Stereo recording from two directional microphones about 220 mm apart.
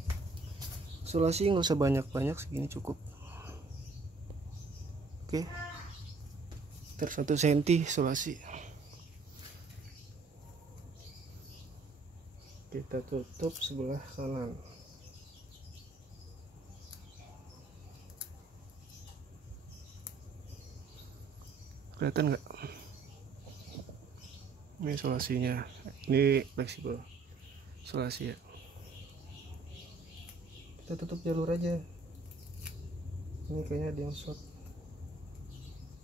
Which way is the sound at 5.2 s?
15° right (ahead or behind).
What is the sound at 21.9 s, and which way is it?
Speech, 50° right (ahead or behind).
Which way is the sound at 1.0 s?
30° right (ahead or behind).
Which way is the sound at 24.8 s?
40° right (ahead or behind).